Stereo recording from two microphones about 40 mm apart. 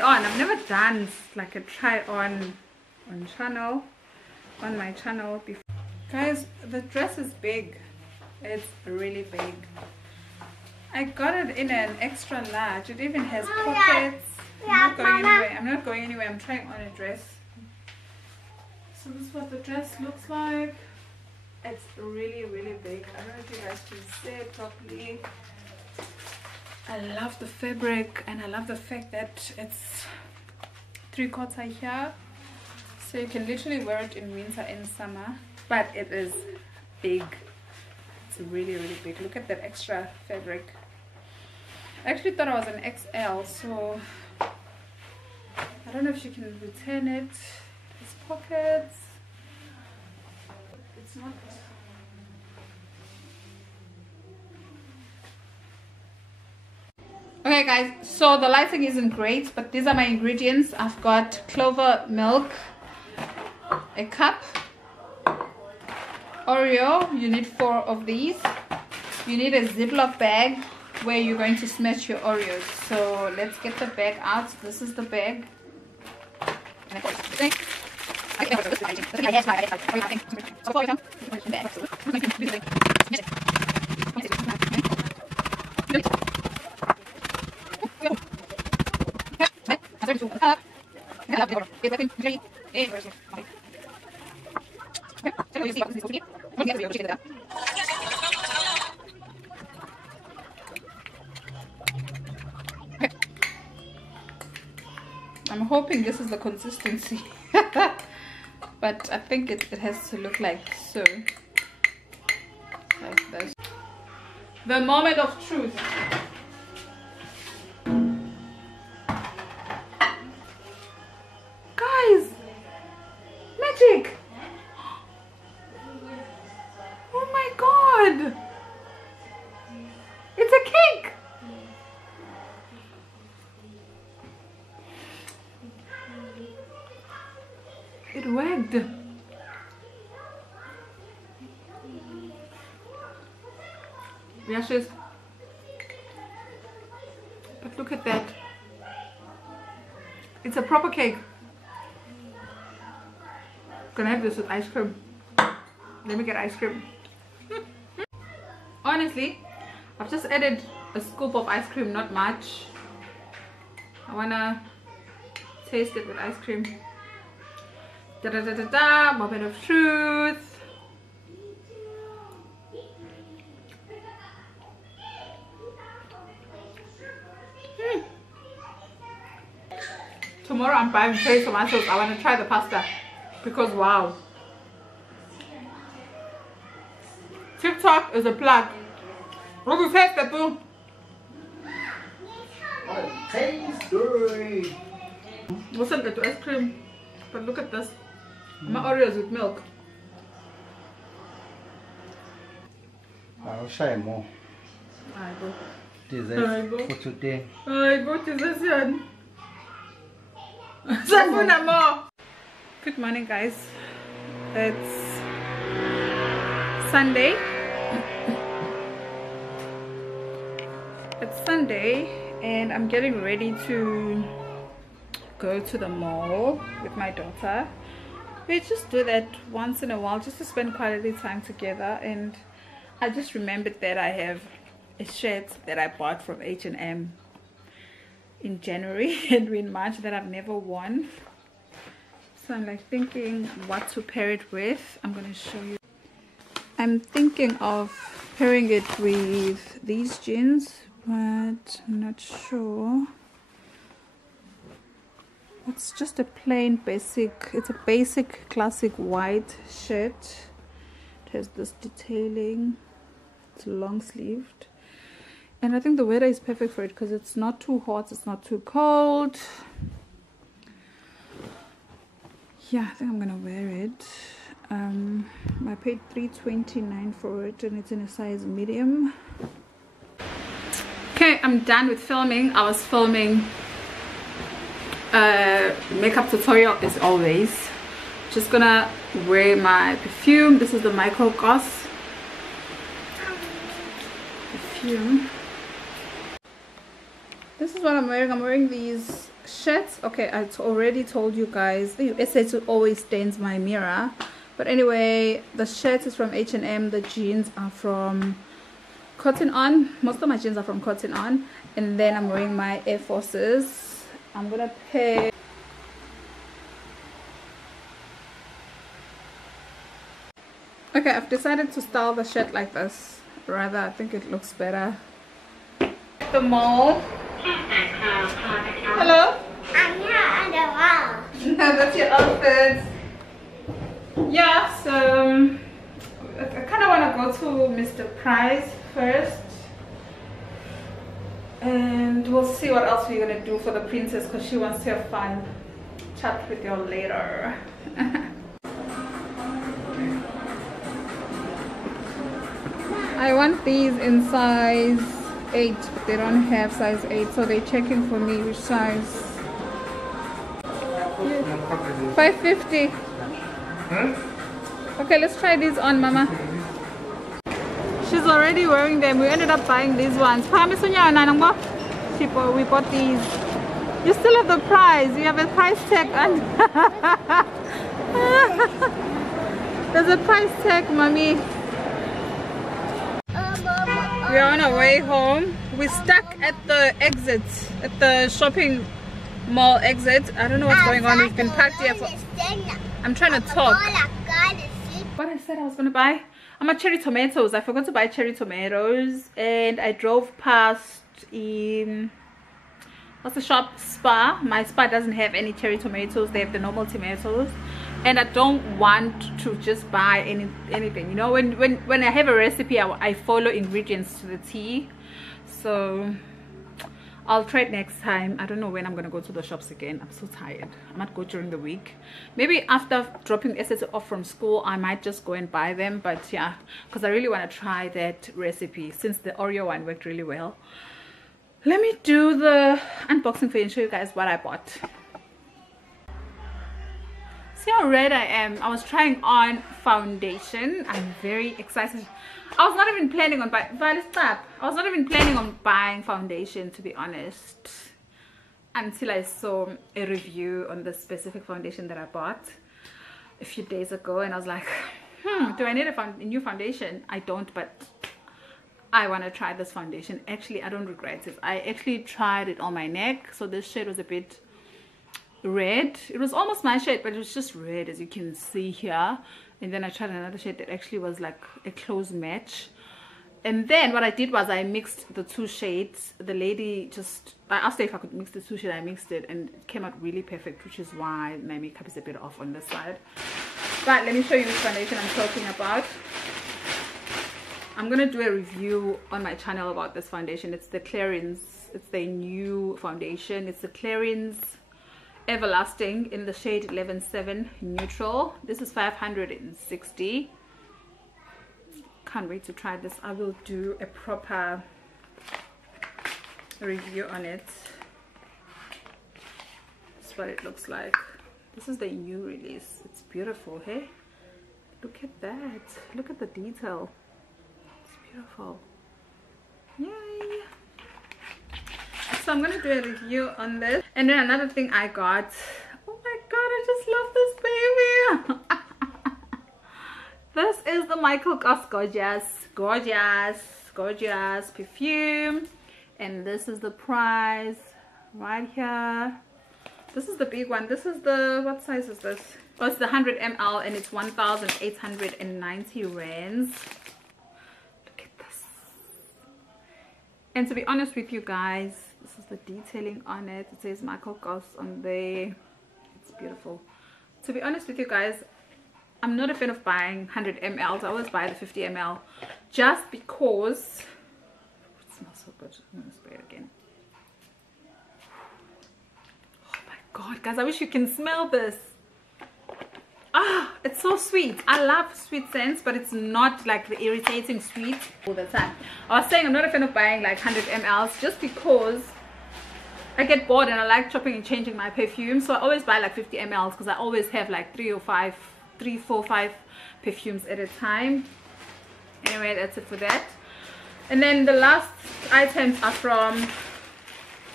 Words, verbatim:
on. I've never done like a try on on channel on my channel before. Guys, the dress is big. It's really big. I got it in an extra large. It even has pockets. I'm not going anywhere. I'm not going anywhere. I'm trying on a dress. So this is what the dress looks like. It's really really big. I don't know if you guys can see it properly. I love the fabric and I love the fact that it's three quarter here, so you can literally wear it in winter and summer, but it is big. It's really really big. Look at that extra fabric. I actually thought it was an X L, so I don't know if you can return it. It's pockets. It's not. Okay guys, so the lighting isn't great, but these are my ingredients. I've got clover milk, a cup, Oreo, you need four of these. You need a Ziploc bag where you're going to smash your Oreos. So let's get the bag out. This is the bag. I'm hoping this is the consistency, but I think it, it has to look like so. Like this. The moment of truth. Guys, magic! Oh my god! It's a cake! It worked. Yes, yes. But look at that. It's a proper cake. I'm gonna have this with ice cream. Let me get ice cream. Honestly, I've just added a scoop of ice cream, not much. I wanna taste it with ice cream. Da da da da da, moment of truth. Mm. Tomorrow I'm buying cherry tomatoes. I want to try the pasta because wow. TikTok is a plug. What do you taste the boo? Oh, tastes good. Listen to ice cream, but look at this. My Oreos with milk. I'll try more. I go. Dessert for today. I go to this one. more. Good morning, guys. It's Sunday. It's Sunday, and I'm getting ready to go to the mall with my daughter. We just do that once in a while, just to spend quality time together. And I just remembered that I have a shirt that I bought from H and M in January and in March that I've never worn. So I'm like thinking what to pair it with. I'm going to show you. I'm thinking of pairing it with these jeans, but I'm not sure. It's just a plain basic, it's a basic classic white shirt. It has this detailing. It's long sleeved, and I think the weather is perfect for it because it's not too hot, it's not too cold. Yeah, I think I'm gonna wear it. um I paid three twenty-nine for it, and it's in a size medium. Okay, I'm done with filming. I was filming uh makeup tutorial as always. Just gonna wear my perfume. This is the Michael Kors perfume. This is what I'm wearing. I'm wearing these shirts. Okay, I already told you guys, it always stains my mirror, but anyway, the shirt is from H and M, the jeans are from Cotton On. Most of my jeans are from Cotton On. And then I'm wearing my Air Forces. I'm gonna pair okay, I've decided to style the shirt like this. Rather, I think it looks better. The mall. Hello? I'm here on the wall. No, that's your outfit. Yeah, so um, I kind of want to go to Mister Price first. And we'll see what else we're going to do for the princess because she wants to have fun. Chat with you later. I want these in size eight, but they don't have size eight, so they're checking for me which size. five fifty. Okay, let's try these on, Mama. She's already wearing them. We ended up buying these ones. People, we bought these. You still have the price. You have a price tag on. There's a price tag, Mommy. We're on our way home. We're stuck at the exit, at the shopping mall exit. I don't know what's going on. We've been parked here for... I'm trying to talk. What I said I was going to buy? I'm a cherry tomatoes. I forgot to buy cherry tomatoes. And I drove past... Um, what's the shop? Spar. My Spar doesn't have any cherry tomatoes. They have the normal tomatoes. And I don't want to just buy any anything, you know. When when when I have a recipe, I, I follow ingredients to the T. So I'll try it next time. I don't know when I'm gonna go to the shops again. I'm so tired. I might go during the week. Maybe after dropping S S off from school, I might just go and buy them. But yeah, because I really want to try that recipe since the Oreo one worked really well. Let me do the unboxing for you and show you guys what I bought. See how red I am. I was trying on foundation. I'm very excited. I was not even planning on buying I was not even planning on buying foundation, to be honest, until I saw a review on the specific foundation that I bought a few days ago, and I was like, hmm, do I need a, found a new foundation? I don't, but I want to try this foundation. Actually, I don't regret it. I actually tried it on my neck, so this shade was a bit red. It was almost my shade, but it was just red, as you can see here. And then I tried another shade that actually was like a close match. And then what I did was I mixed the two shades. The lady just, I asked her if I could mix the two shades. I mixed it and it came out really perfect, which is why my makeup is a bit off on this side. But let me show you which foundation I'm talking about. I'm gonna do a review on my channel about this foundation. It's the Clarins. It's the new foundation. It's the Clarins Everlasting in the shade eleven seven Neutral. This is five hundred sixty. Can't wait to try this. I will do a proper review on it. That's what it looks like. This is the new release. It's beautiful, hey? Look at that. Look at the detail. It's beautiful. Yay! So I'm gonna do a review on this. And then another thing I got, oh my god, I just love this baby. This is the Michael Kors Gorgeous Gorgeous Gorgeous perfume, and this is the price right here. This is the big one. This is the, what size is this? Oh, it's the one hundred milliliters, and it's one thousand eight hundred ninety rands. And to be honest with you guys, this is the detailing on it. It says Michael Kors on there. It's beautiful. To be honest with you guys, I'm not a fan of buying one hundred milliliters. I always buy the fifty milliliters just because it smells so good. I'm gonna spray it again. Oh my god, guys, I wish you can smell this. Ah, it's so sweet. I love sweet scents, but it's not like the irritating sweet all the time. I was saying I'm not a fan of buying like one hundred milliliters just because I get bored and I like chopping and changing my perfume. So I always buy like fifty milliliters because I always have like three or five, three, four, five perfumes at a time. Anyway, that's it for that. And then the last items are from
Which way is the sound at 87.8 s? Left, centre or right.
Centre.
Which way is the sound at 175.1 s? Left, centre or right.
Centre.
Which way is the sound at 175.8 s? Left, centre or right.
Centre.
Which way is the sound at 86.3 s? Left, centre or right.
Centre.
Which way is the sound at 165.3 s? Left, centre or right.
Centre.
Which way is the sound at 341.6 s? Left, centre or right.
Centre.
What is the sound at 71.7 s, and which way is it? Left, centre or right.
Speech, right.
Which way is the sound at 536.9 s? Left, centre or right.
Centre.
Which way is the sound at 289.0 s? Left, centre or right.
Centre.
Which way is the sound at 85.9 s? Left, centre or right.
Centre.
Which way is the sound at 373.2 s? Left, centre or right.
Centre.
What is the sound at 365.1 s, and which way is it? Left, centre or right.
Speech, centre.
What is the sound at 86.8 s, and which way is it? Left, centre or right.
Horse, centre.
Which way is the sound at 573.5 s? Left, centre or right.
Centre.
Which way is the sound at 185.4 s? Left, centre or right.
Centre.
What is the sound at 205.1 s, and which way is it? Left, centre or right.
Speech, centre.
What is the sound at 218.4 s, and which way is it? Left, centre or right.
Vehicle, centre.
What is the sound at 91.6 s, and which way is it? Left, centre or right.
Speech, centre.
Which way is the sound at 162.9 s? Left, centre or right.
Centre.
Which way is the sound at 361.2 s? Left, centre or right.
Centre.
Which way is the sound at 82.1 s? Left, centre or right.
Centre.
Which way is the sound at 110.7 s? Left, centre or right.
Right.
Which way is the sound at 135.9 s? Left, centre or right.
Centre.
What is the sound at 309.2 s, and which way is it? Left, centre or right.
Speech, centre.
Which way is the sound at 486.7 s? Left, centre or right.
Centre.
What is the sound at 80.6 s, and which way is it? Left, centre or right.
Speech, centre.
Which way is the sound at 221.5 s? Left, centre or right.
Centre.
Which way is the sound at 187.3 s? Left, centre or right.
Centre.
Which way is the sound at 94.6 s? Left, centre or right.
Centre.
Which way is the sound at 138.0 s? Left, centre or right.
Centre.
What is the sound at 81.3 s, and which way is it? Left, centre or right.
Speech, centre.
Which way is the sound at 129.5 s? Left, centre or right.
Centre.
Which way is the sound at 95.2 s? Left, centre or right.
Centre.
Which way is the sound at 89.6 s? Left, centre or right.
Right.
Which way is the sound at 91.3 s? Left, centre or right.
Centre.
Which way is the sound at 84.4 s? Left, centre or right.
Centre.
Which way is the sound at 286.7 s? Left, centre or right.
Centre.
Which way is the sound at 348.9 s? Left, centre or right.
Centre.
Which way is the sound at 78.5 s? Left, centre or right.
Centre.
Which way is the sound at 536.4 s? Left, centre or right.
Centre.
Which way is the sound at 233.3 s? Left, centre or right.
Centre.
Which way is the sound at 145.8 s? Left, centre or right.
Centre.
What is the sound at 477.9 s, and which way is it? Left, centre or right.
A woman's voice, centre.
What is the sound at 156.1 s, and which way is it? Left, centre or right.
Speech, centre.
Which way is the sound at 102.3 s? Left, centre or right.
Centre.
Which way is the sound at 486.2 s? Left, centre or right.
Centre.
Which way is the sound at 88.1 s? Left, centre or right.
Centre.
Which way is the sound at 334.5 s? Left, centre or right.
Centre.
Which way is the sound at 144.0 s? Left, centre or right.
Centre.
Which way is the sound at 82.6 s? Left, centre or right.
Centre.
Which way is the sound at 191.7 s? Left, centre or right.
Centre.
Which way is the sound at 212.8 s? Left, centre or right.
Centre.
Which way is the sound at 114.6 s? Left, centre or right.
Centre.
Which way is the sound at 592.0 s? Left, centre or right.
Centre.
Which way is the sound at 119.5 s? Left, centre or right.
Centre.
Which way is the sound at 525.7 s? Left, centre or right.
Centre.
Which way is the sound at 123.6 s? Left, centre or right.
Centre.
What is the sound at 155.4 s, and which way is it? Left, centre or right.
Dishes, centre.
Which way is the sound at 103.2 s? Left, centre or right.
Centre.